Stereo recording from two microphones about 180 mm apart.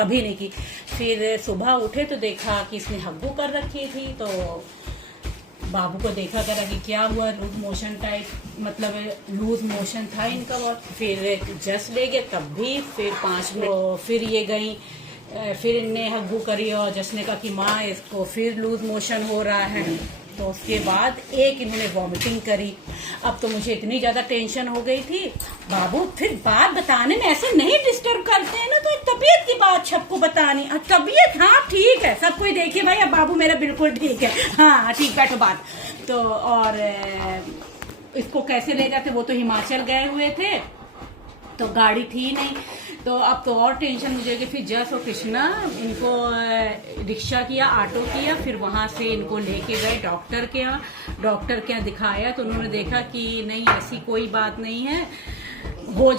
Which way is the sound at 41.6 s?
45° right (ahead or behind).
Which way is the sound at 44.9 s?
60° right (ahead or behind).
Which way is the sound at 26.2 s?
45° right (ahead or behind).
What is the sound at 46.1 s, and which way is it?
A woman's voice, 70° right (ahead or behind).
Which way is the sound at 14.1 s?
30° right (ahead or behind).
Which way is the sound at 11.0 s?
45° right (ahead or behind).